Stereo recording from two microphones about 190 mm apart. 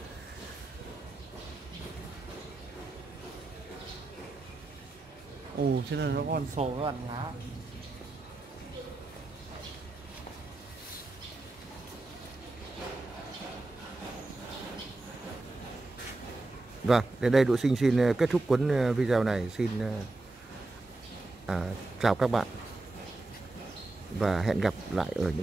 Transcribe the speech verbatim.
Ồ, trên này nó còn sổ các bạn lá. Vâng, đến đây Đội Sinh xin kết thúc cuốn video này. Xin à, chào các bạn và hẹn gặp lại ở những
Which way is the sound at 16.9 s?
Centre (ahead or behind).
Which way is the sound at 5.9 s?
70° right (ahead or behind).